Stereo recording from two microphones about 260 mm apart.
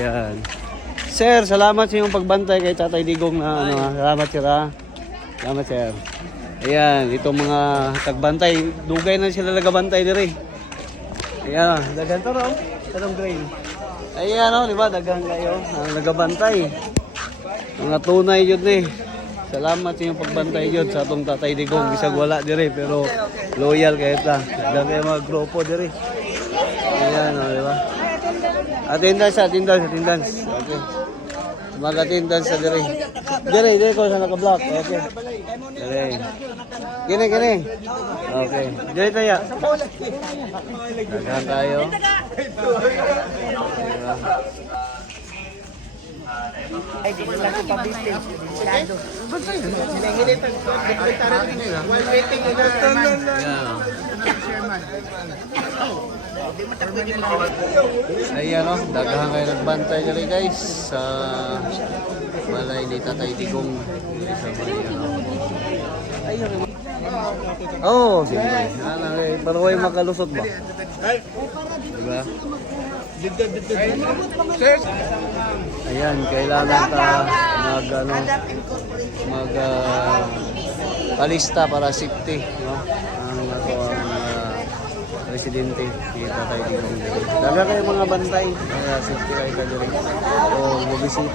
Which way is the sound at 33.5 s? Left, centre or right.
Left.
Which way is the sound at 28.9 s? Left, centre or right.
Centre.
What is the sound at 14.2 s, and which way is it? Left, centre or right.
Speech, centre.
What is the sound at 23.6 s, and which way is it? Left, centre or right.
Speech, centre.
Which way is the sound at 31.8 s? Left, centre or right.
Centre.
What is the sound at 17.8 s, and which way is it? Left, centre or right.
Speech, centre.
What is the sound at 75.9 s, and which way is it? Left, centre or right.
A man's voice, centre.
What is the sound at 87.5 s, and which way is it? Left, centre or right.
A man's voice, centre.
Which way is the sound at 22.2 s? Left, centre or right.
Centre.